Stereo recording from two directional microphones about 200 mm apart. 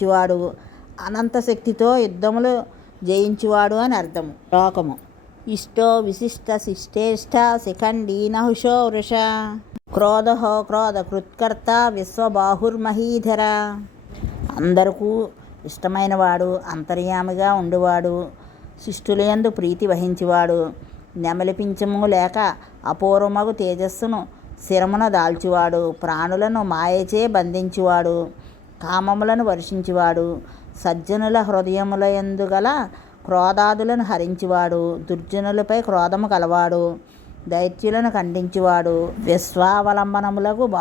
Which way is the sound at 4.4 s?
30° left (ahead or behind).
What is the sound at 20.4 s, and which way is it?
Speech, 10° left (ahead or behind).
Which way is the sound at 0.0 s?
15° left (ahead or behind).